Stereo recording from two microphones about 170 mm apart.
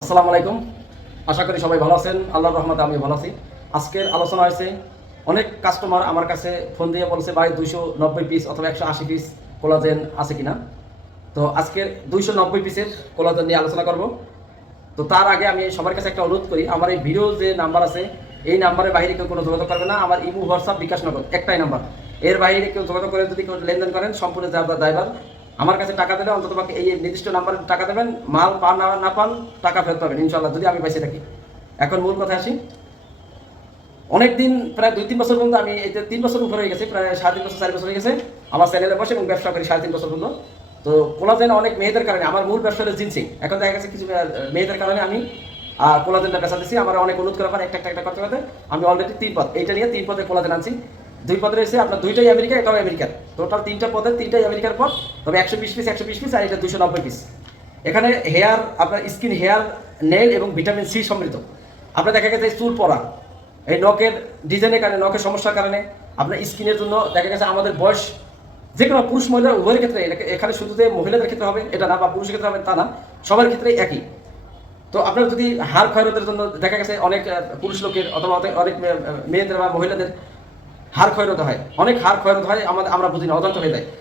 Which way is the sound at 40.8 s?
15° right (ahead or behind).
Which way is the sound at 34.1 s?
15° right (ahead or behind).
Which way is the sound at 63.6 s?
15° right (ahead or behind).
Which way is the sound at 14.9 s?
15° right (ahead or behind).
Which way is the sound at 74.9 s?
10° right (ahead or behind).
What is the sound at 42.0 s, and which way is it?
A man's voice, 15° right (ahead or behind).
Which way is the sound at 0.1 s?
15° right (ahead or behind).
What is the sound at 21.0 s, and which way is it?
A man's voice, 15° right (ahead or behind).